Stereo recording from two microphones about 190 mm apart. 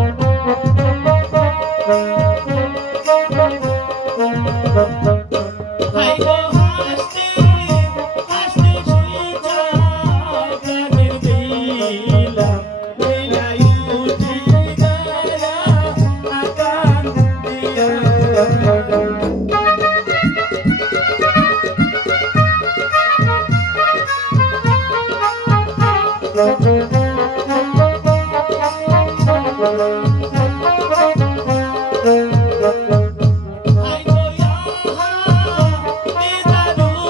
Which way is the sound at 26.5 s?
25° left (ahead or behind).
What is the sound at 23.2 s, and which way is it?
Music, 15° left (ahead or behind).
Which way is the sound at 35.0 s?
25° left (ahead or behind).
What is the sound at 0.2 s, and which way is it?
Music, 30° left (ahead or behind).